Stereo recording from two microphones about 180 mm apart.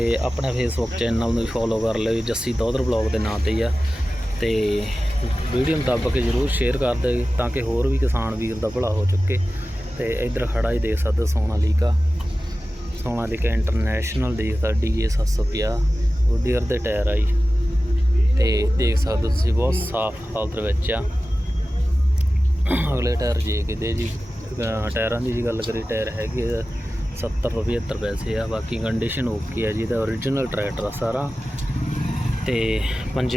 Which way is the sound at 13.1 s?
10° right (ahead or behind).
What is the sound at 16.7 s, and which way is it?
Speech, 15° right (ahead or behind).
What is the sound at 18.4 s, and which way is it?
Speech, 20° right (ahead or behind).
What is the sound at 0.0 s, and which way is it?
Speech, 5° right (ahead or behind).